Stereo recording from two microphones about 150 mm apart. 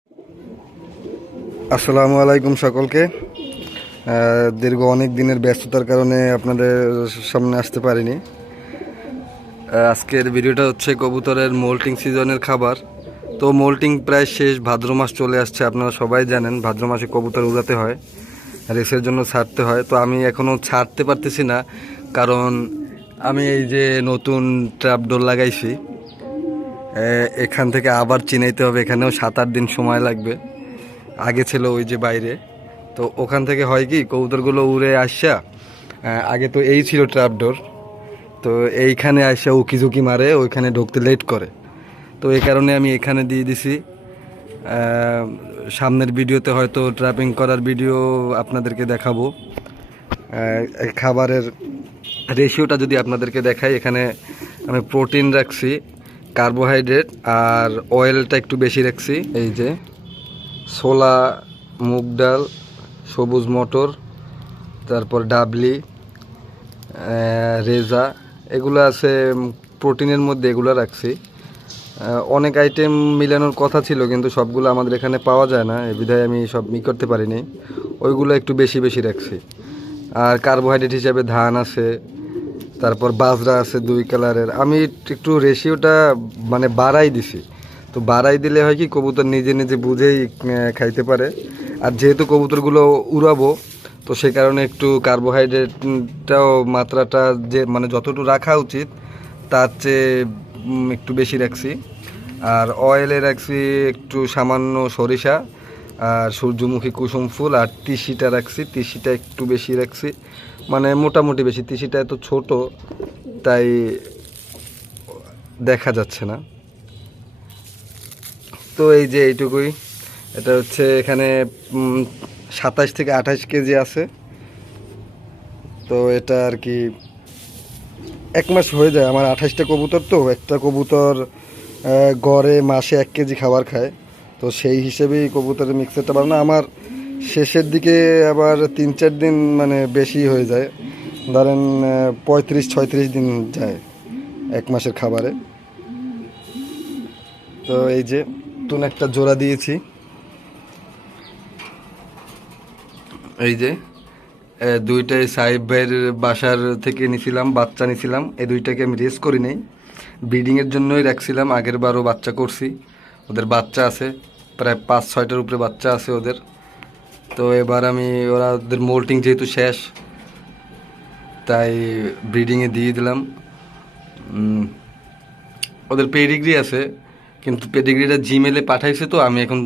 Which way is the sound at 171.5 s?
Centre (ahead or behind).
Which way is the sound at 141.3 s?
15° right (ahead or behind).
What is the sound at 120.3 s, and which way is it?
Speech, 15° right (ahead or behind).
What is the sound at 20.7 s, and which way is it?
Speech, 5° right (ahead or behind).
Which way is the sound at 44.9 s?
25° right (ahead or behind).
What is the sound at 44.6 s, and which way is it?
Speech, 20° right (ahead or behind).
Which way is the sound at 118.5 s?
Centre (ahead or behind).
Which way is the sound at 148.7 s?
30° left (ahead or behind).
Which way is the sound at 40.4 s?
25° left (ahead or behind).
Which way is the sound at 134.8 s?
Centre (ahead or behind).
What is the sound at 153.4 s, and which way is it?
Speech, centre (ahead or behind).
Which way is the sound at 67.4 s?
Centre (ahead or behind).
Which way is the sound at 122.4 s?
Centre (ahead or behind).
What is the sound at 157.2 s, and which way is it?
Speech, 5° left (ahead or behind).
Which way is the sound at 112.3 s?
5° left (ahead or behind).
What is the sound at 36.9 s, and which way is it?
Speech, 5° right (ahead or behind).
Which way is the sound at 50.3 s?
10° left (ahead or behind).